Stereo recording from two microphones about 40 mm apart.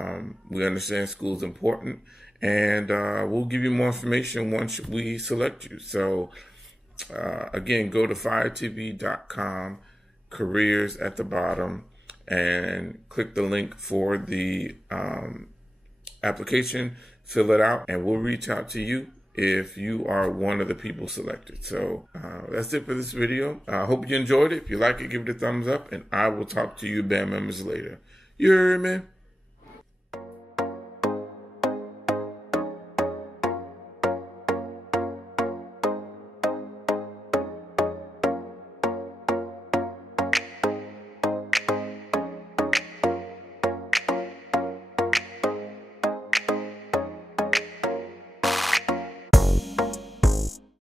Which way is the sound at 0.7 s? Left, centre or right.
Centre.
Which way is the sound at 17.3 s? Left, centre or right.
Centre.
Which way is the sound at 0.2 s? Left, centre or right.
Centre.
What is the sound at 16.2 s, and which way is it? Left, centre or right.
Speech, centre.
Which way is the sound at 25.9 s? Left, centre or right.
Centre.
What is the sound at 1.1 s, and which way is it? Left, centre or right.
Speech, centre.